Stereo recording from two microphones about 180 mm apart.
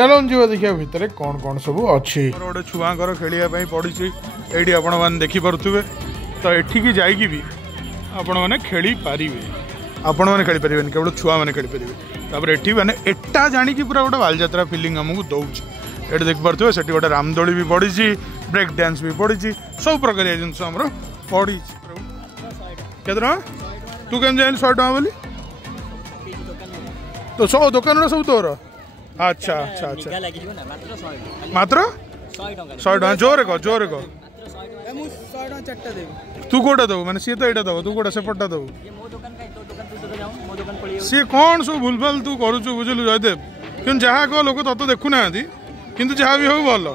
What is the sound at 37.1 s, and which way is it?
Speech, 20° left (ahead or behind).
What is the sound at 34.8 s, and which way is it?
Speech, 25° left (ahead or behind).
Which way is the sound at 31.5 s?
15° left (ahead or behind).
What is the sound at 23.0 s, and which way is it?
Speech, 10° left (ahead or behind).